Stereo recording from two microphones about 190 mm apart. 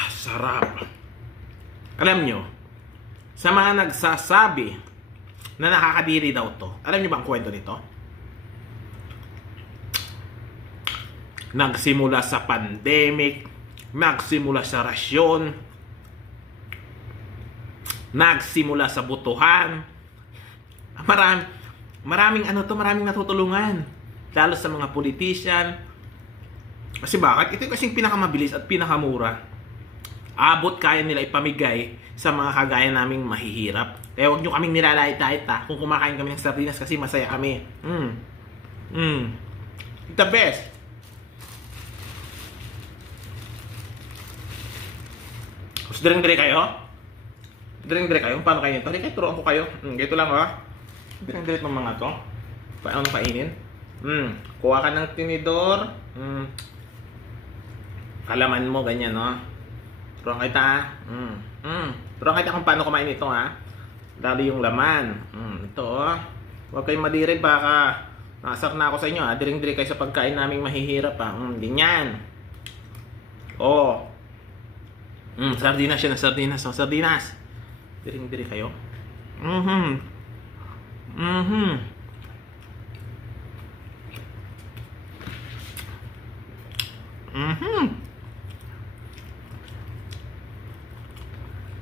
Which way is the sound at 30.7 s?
35° right (ahead or behind).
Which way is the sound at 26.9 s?
40° right (ahead or behind).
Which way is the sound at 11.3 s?
40° right (ahead or behind).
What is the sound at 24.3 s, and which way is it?
Speech, 40° right (ahead or behind).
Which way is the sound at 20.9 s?
40° right (ahead or behind).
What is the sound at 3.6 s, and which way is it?
Speech, 40° right (ahead or behind).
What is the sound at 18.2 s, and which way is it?
Speech, 40° right (ahead or behind).